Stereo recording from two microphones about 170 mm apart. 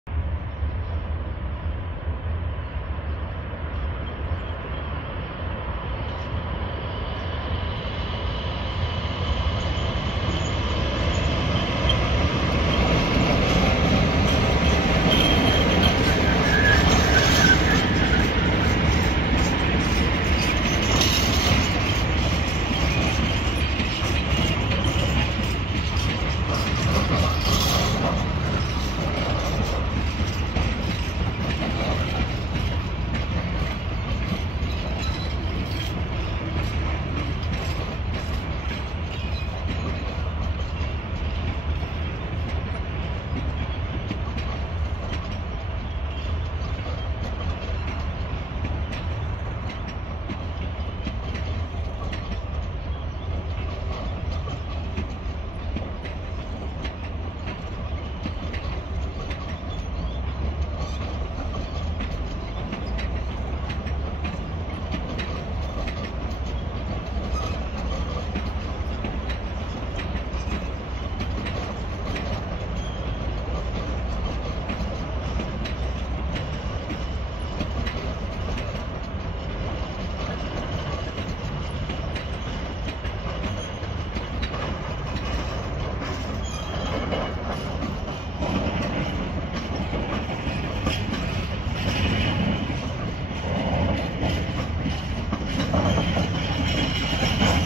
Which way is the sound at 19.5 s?
55° left (ahead or behind).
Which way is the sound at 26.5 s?
30° left (ahead or behind).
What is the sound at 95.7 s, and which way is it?
Train, 50° right (ahead or behind).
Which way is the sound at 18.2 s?
55° left (ahead or behind).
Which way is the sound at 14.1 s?
45° left (ahead or behind).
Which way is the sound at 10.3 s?
40° left (ahead or behind).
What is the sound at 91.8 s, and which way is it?
Boat, 50° right (ahead or behind).